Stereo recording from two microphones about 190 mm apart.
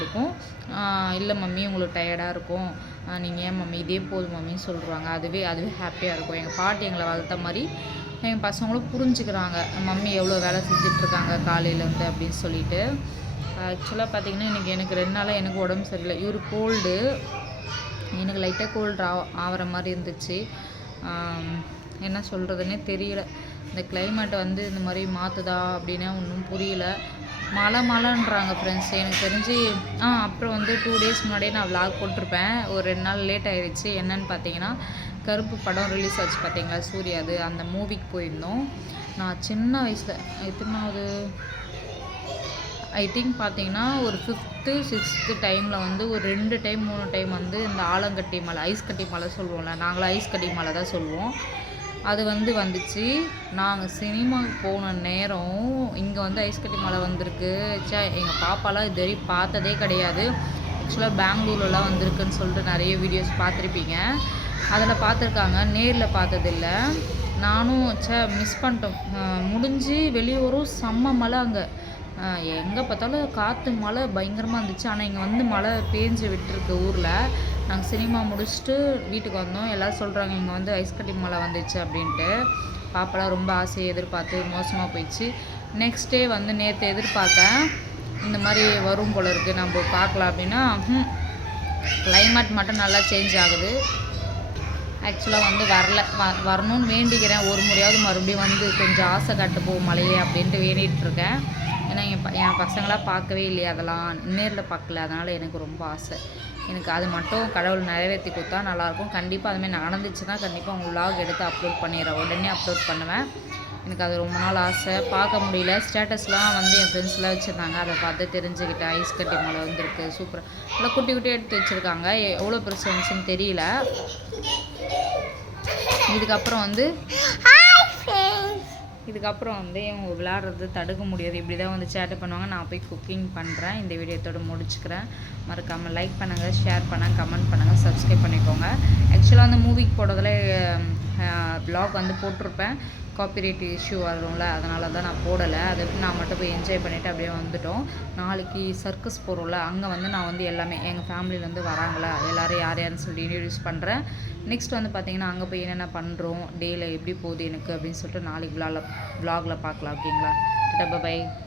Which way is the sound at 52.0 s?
20° left (ahead or behind).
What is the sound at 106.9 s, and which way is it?
Speech, 15° left (ahead or behind).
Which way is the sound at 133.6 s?
10° left (ahead or behind).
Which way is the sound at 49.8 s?
20° left (ahead or behind).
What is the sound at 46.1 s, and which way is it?
Speech, 15° left (ahead or behind).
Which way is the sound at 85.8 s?
20° left (ahead or behind).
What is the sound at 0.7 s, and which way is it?
A woman's voice, 20° left (ahead or behind).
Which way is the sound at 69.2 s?
20° left (ahead or behind).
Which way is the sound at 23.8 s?
20° left (ahead or behind).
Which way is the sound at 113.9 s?
20° left (ahead or behind).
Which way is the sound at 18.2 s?
20° left (ahead or behind).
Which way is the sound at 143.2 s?
15° left (ahead or behind).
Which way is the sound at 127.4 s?
10° left (ahead or behind).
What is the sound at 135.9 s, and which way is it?
A woman's voice, 10° left (ahead or behind).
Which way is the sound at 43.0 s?
20° left (ahead or behind).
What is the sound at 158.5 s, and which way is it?
A woman's voice, 15° left (ahead or behind).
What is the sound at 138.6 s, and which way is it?
A woman's voice, 10° left (ahead or behind).